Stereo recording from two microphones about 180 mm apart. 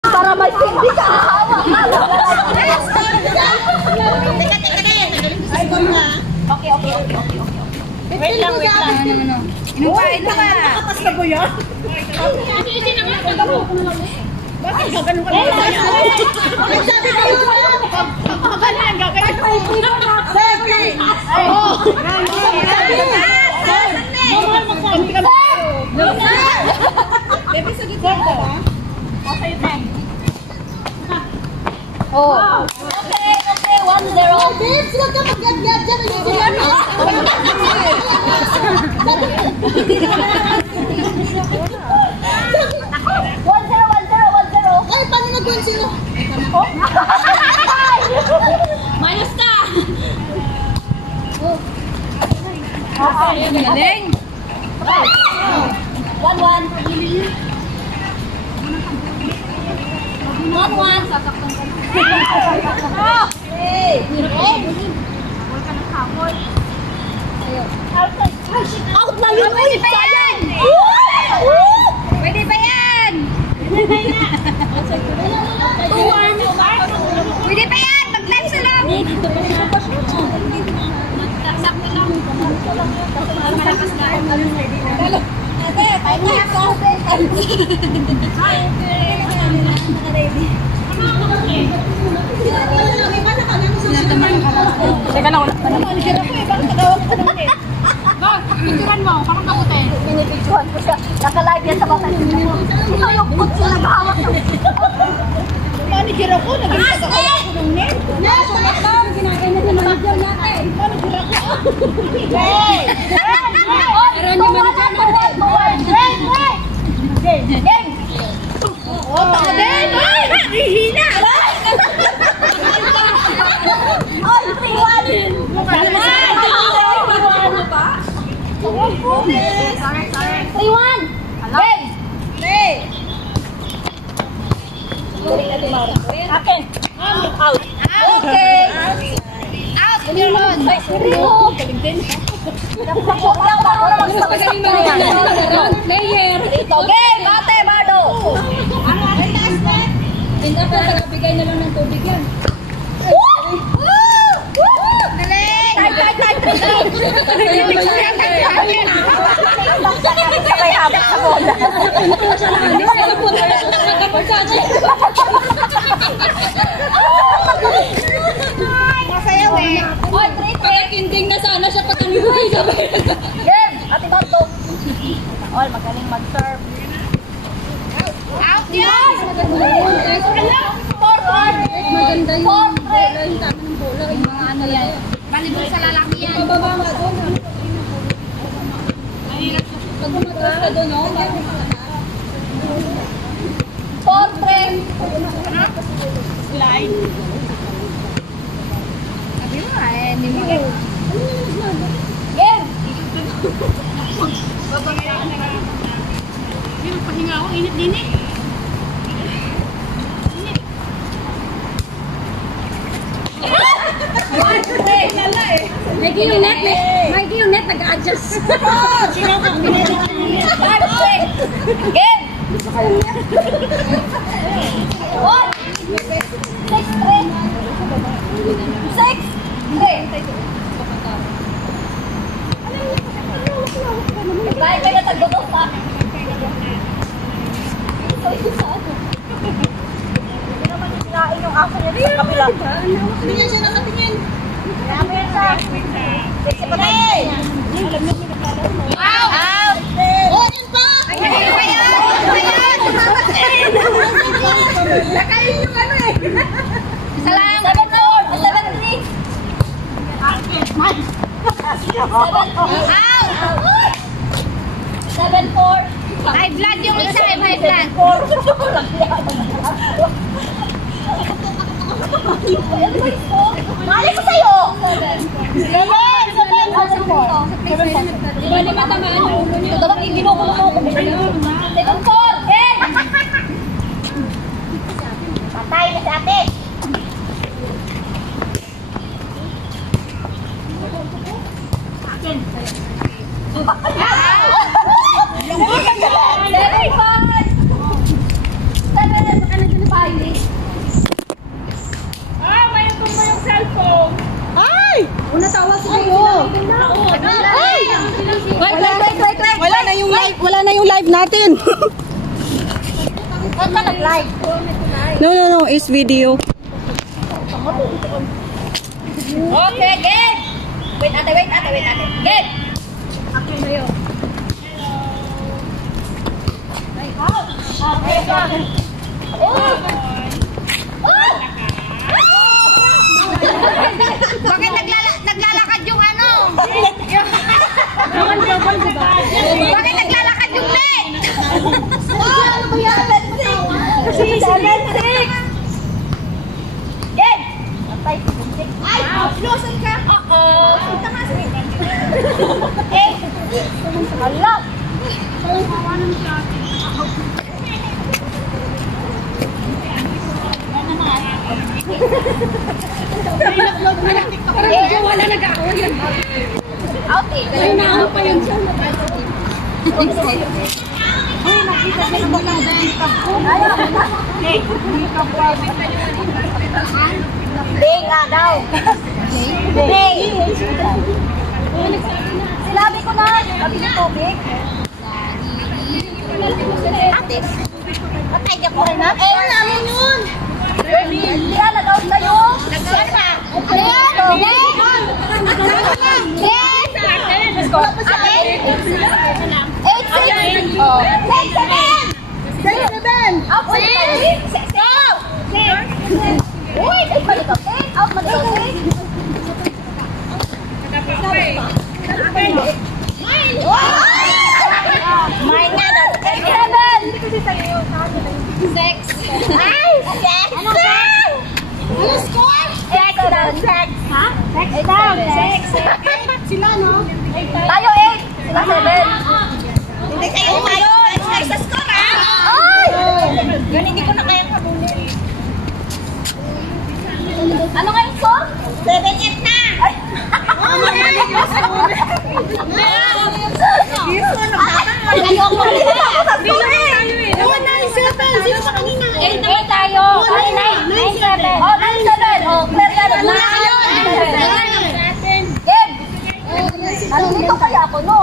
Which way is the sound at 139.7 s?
50° left (ahead or behind).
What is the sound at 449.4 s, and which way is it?
A woman's voice, 5° left (ahead or behind).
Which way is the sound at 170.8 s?
30° left (ahead or behind).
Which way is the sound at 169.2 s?
45° left (ahead or behind).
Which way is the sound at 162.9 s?
25° left (ahead or behind).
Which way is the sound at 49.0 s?
35° left (ahead or behind).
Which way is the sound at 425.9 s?
55° left (ahead or behind).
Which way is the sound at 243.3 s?
30° right (ahead or behind).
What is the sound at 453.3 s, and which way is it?
Chatter, 50° left (ahead or behind).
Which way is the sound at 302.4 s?
55° right (ahead or behind).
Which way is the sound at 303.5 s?
55° right (ahead or behind).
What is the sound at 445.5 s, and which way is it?
Chatter, centre (ahead or behind).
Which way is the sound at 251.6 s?
45° left (ahead or behind).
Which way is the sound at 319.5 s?
40° right (ahead or behind).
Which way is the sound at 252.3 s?
45° left (ahead or behind).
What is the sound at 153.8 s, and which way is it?
Cat, 45° left (ahead or behind).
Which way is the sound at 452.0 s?
10° right (ahead or behind).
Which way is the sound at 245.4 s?
15° right (ahead or behind).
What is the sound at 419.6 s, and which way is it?
Children playing, 55° left (ahead or behind).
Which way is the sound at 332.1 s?
40° right (ahead or behind).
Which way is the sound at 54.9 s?
30° left (ahead or behind).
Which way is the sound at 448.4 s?
45° left (ahead or behind).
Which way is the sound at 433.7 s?
55° left (ahead or behind).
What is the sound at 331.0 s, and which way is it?
Whip, 40° right (ahead or behind).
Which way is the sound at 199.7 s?
50° left (ahead or behind).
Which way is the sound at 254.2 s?
20° right (ahead or behind).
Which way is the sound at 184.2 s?
50° left (ahead or behind).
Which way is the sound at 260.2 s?
25° left (ahead or behind).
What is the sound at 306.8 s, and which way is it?
Children playing, 50° left (ahead or behind).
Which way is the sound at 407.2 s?
20° right (ahead or behind).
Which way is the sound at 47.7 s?
35° right (ahead or behind).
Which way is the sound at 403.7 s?
35° left (ahead or behind).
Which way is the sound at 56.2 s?
30° right (ahead or behind).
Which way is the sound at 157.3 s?
55° left (ahead or behind).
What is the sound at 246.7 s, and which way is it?
Speech, 10° right (ahead or behind).